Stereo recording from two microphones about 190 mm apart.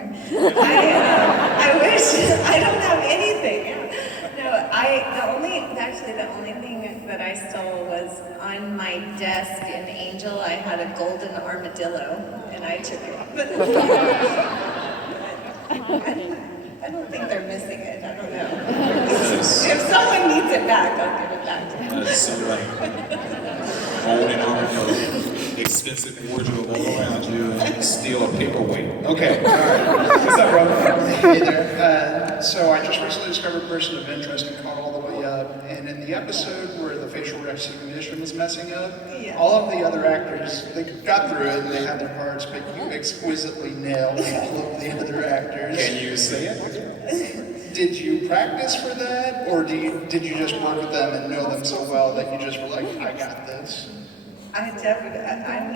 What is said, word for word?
I, I wish, I don't have anything. No, I, the only, actually the only thing that I stole was on my desk in Angel, I had a golden armadillo, and I took it. But I don't think they're missing it, I don't know. If someone needs it back, I'll give it back to them. That's so right. Golden armadillo. Expensive wardrobe all around you and steal a paperweight. Okay, all right. What's up, brother? Hey there. Uh, so I just recently discovered Person of Interest and caught all the way up. And in the episode where the facial recognition was messing up, yeah. all of the other actors, they got through it and they had their parts, but you exquisitely nailed all of the other actors. Can you say it? Did you practice for that, or do you, did you just work with them and know them so well that you just were like, I got this? I definitely, I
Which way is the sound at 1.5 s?
45° left (ahead or behind).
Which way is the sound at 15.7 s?
40° left (ahead or behind).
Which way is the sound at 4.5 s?
45° left (ahead or behind).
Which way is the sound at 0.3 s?
20° left (ahead or behind).